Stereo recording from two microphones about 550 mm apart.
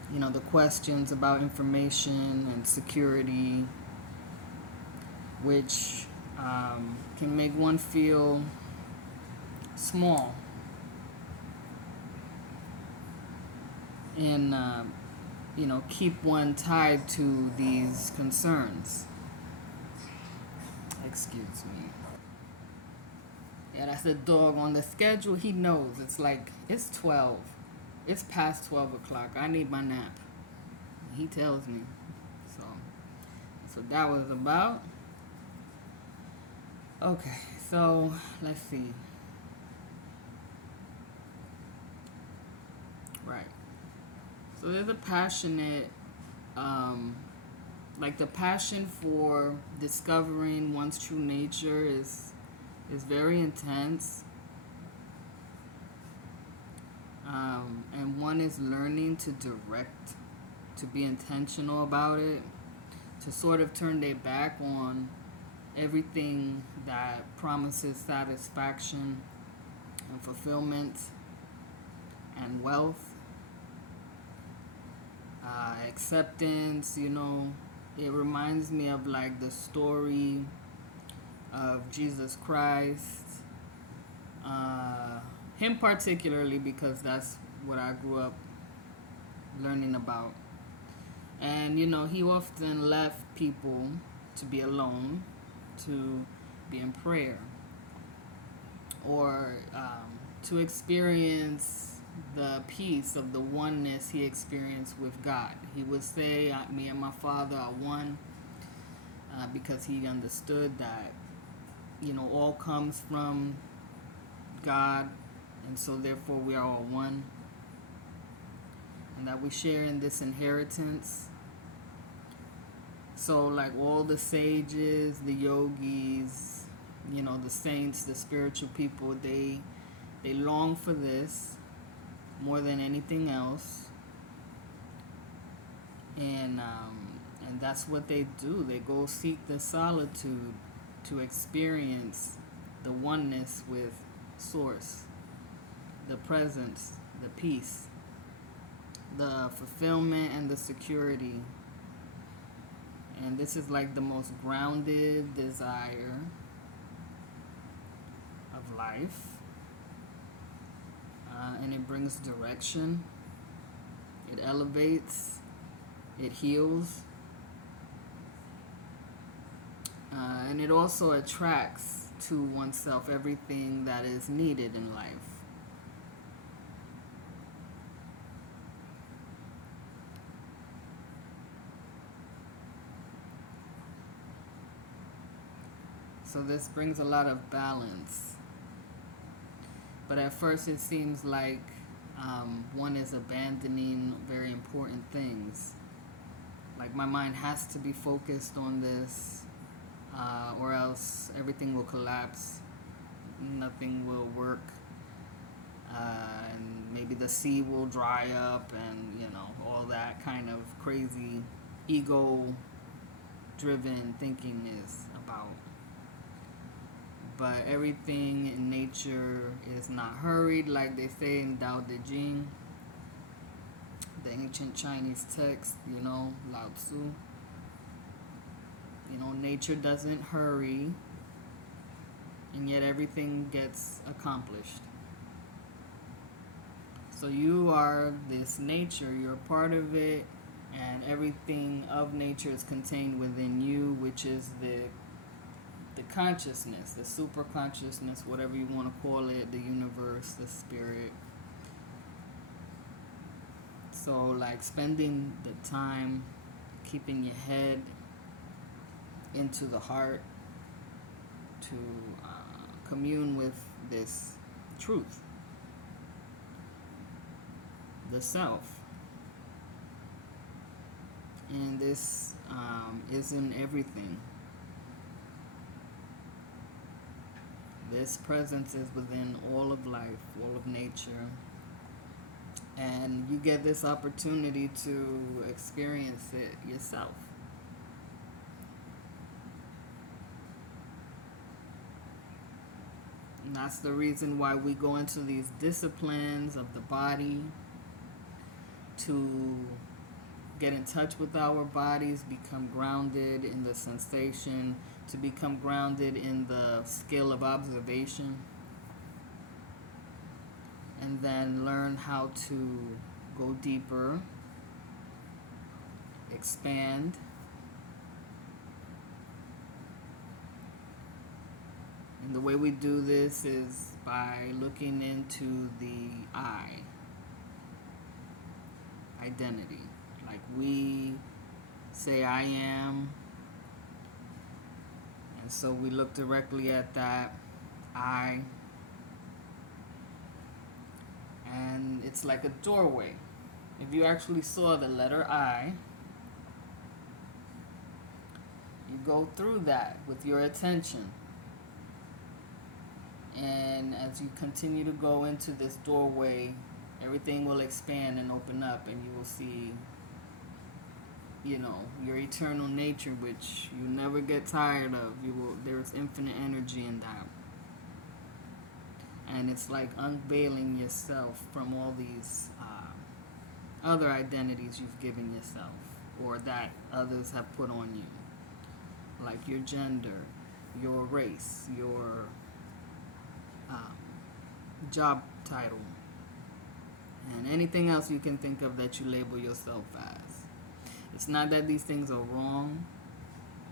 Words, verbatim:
you know, the questions about information and security, which um, can make one feel small. And, uh, you know, keep one tied to these concerns. Excuse me. Yeah, that's the dog on the schedule. He knows. It's like, it's twelve. It's past twelve o'clock. I need my nap. He tells me. So, that's what that was about. Okay, so, let's see. Right. So there's a passionate, um, like the passion for discovering one's true nature is is very intense. Um, and one is learning to direct, to be intentional about it, to sort of turn their back on everything that promises satisfaction and fulfillment and wealth. Uh, acceptance, you know, it reminds me of like the story of Jesus Christ, uh, him particularly, because that's what I grew up learning about. And, you know, he often left people to be alone, to be in prayer, or um, to experience the peace of the oneness he experienced with God. He would say, me and my Father are one, uh, because he understood that, you know, all comes from God, and so therefore we are all one, and that we share in this inheritance. So like all the sages, the yogis, you know, the saints, the spiritual people, they they long for this more than anything else, and um, and that's what they do. They go seek the solitude to experience the oneness with Source, the presence, the peace, the fulfillment, and the security. And this is like the most grounded desire of life. Uh, and it brings direction, it elevates, it heals, uh, and it also attracts to oneself everything that is needed in life. So this brings a lot of balance. But at first it seems like um, one is abandoning very important things. Like my mind has to be focused on this, uh, or else everything will collapse. Nothing will work. uh, and maybe the sea will dry up, and you know, all that kind of crazy ego driven thinking is about. But everything in nature is not hurried, like they say in Tao Te Ching, the ancient Chinese text, you know, Lao Tzu. You know, nature doesn't hurry, and yet everything gets accomplished. So you are this nature, you're a part of it, and everything of nature is contained within you, which is the the consciousness, the super consciousness, whatever you want to call it, the universe, the spirit. So like spending the time keeping your head into the heart to uh, commune with this truth, the self. And this um, is in everything. This presence is within all of life, all of nature. And you get this opportunity to experience it yourself. And that's the reason why we go into these disciplines of the body, to get in touch with our bodies, become grounded in the sensation, to become grounded in the skill of observation, and then learn how to go deeper, expand, and the way we do this is by looking into the I, identity. Like we say I am, and so we look directly at that I, and it's like a doorway. If you actually saw the letter I, you go through that with your attention, and as you continue to go into this doorway, everything will expand and open up, and you will see, you know, your eternal nature, which you never get tired of. You will. There's infinite energy in that, and it's like unveiling yourself from all these uh, other identities you've given yourself, or that others have put on you, like your gender, your race, your um, job title, and anything else you can think of that you label yourself as. It's not that these things are wrong.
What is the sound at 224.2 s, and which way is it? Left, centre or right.
Speech, right.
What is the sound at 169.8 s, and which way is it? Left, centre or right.
Speech, right.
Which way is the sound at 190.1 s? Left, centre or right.
Right.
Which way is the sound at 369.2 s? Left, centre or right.
Right.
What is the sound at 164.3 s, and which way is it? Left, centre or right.
Speech, right.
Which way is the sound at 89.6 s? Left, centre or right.
Right.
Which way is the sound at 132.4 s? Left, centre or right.
Right.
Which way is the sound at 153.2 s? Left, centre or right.
Right.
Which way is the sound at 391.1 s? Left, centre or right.
Right.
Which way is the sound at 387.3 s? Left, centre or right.
Right.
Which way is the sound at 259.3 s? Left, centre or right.
Right.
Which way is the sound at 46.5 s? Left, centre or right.
Right.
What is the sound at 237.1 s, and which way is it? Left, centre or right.
Speech, right.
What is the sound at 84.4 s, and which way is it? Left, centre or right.
Speech, right.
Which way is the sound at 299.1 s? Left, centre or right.
Right.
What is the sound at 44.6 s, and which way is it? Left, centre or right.
Speech, right.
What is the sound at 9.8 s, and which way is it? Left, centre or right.
Speech, right.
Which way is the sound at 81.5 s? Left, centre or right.
Right.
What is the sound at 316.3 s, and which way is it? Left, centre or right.
Speech, right.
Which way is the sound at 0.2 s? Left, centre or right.
Right.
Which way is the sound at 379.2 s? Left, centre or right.
Right.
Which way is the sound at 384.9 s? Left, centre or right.
Right.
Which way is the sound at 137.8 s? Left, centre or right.
Right.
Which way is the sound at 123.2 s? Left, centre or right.
Right.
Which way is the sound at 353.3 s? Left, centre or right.
Right.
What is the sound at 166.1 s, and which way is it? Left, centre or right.
Speech, right.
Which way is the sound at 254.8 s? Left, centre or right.
Right.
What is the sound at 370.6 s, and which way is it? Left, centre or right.
Speech, right.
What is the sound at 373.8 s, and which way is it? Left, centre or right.
Speech, right.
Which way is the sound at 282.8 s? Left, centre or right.
Right.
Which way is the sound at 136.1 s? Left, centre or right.
Right.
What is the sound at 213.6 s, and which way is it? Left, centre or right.
Speech, right.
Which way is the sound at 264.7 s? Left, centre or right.
Right.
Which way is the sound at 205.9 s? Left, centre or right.
Right.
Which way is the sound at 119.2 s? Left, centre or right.
Right.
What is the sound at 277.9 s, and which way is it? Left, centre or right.
Speech, right.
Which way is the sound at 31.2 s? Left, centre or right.
Right.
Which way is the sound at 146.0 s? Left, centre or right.
Right.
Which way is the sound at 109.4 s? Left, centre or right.
Right.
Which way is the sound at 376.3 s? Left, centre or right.
Right.